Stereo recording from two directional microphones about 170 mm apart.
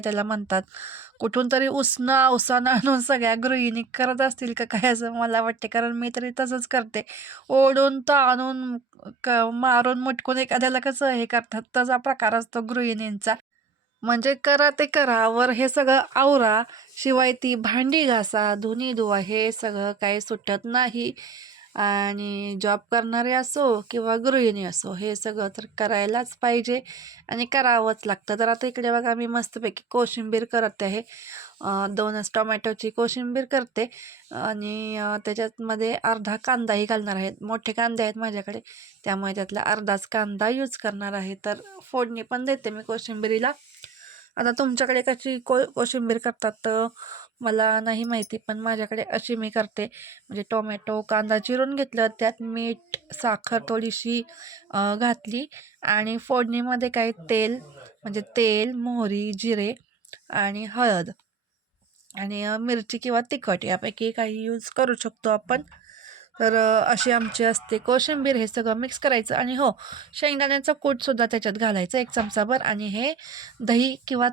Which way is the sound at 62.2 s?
15° right (ahead or behind).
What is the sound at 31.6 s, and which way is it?
Speech, 15° right (ahead or behind).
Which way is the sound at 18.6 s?
25° right (ahead or behind).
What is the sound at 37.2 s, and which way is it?
Speech, 20° right (ahead or behind).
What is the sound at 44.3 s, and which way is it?
A woman's voice, 45° right (ahead or behind).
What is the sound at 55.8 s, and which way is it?
Speech, 15° right (ahead or behind).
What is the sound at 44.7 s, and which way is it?
Speech, 30° right (ahead or behind).